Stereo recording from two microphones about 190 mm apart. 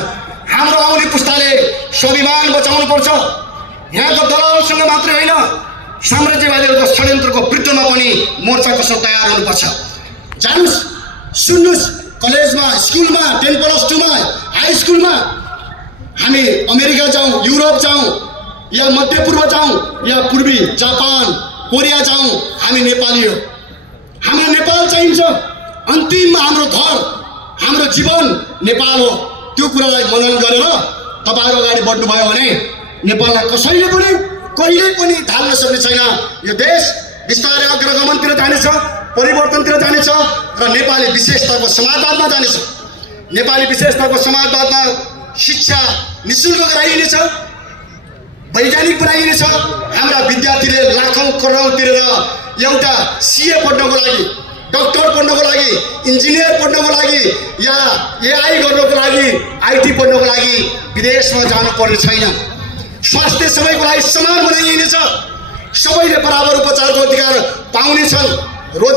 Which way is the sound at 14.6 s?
35° right (ahead or behind).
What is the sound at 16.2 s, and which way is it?
A man's voice, 35° right (ahead or behind).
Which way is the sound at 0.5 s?
65° right (ahead or behind).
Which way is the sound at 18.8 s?
30° right (ahead or behind).